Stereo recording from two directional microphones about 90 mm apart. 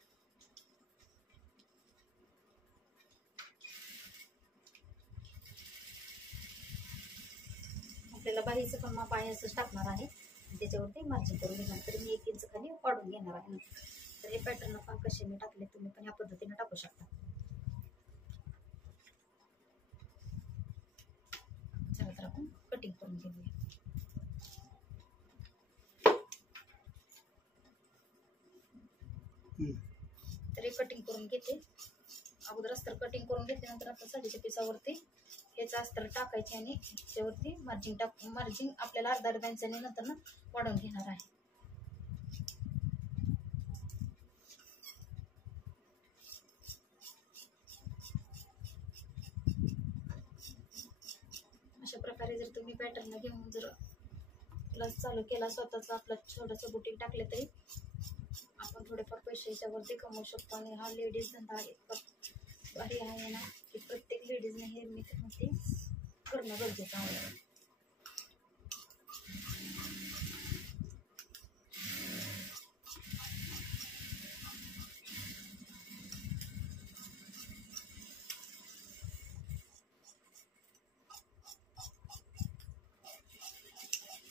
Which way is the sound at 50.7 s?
40° left (ahead or behind).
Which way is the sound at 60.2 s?
20° left (ahead or behind).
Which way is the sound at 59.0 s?
20° left (ahead or behind).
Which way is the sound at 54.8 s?
30° left (ahead or behind).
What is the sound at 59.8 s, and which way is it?
Speech, 5° left (ahead or behind).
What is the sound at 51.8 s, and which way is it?
Speech, 25° left (ahead or behind).